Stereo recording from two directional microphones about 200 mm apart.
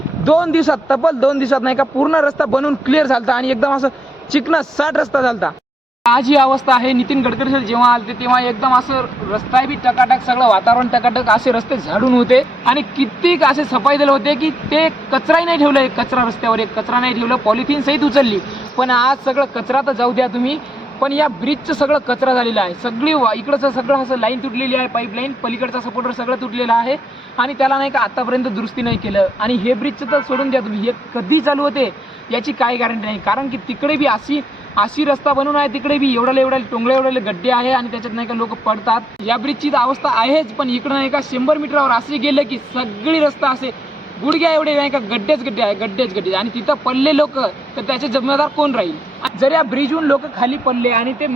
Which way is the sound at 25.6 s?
5° left (ahead or behind).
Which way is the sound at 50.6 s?
40° right (ahead or behind).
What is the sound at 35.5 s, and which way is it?
A man's voice, 35° left (ahead or behind).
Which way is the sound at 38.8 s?
Centre (ahead or behind).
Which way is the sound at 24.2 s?
35° left (ahead or behind).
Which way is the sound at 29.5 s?
35° left (ahead or behind).